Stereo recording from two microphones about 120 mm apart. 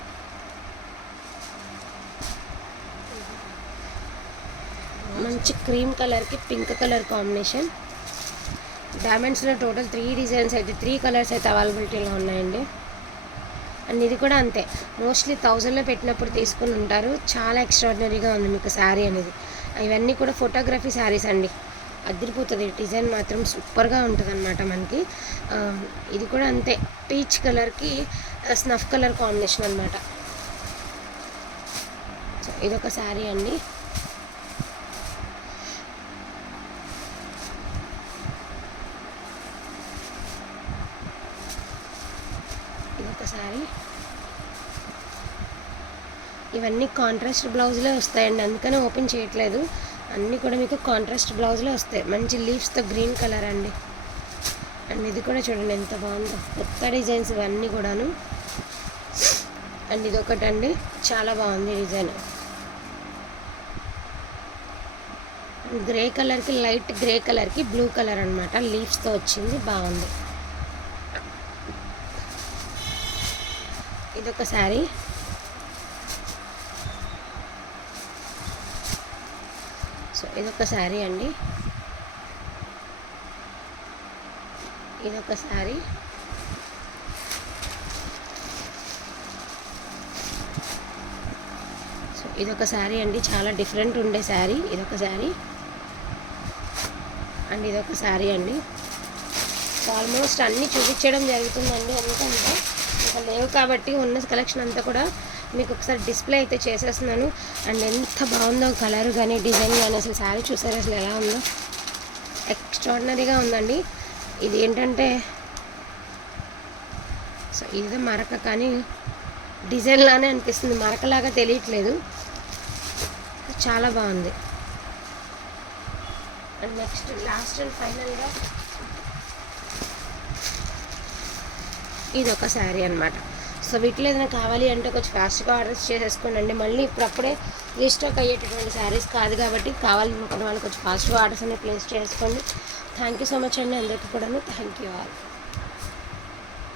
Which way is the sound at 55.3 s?
90° right.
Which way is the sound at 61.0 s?
90° right.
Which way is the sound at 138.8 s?
60° right (ahead or behind).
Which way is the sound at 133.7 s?
70° right (ahead or behind).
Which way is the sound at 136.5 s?
60° right (ahead or behind).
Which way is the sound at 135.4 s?
90° right.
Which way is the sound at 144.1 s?
60° right (ahead or behind).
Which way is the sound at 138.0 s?
45° right (ahead or behind).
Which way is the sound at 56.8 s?
50° right (ahead or behind).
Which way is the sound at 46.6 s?
90° right.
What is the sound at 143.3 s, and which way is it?
Speech, 50° right (ahead or behind).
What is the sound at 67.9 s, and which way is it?
Speech, 80° right.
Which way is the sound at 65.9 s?
90° right.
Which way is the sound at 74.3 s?
85° right.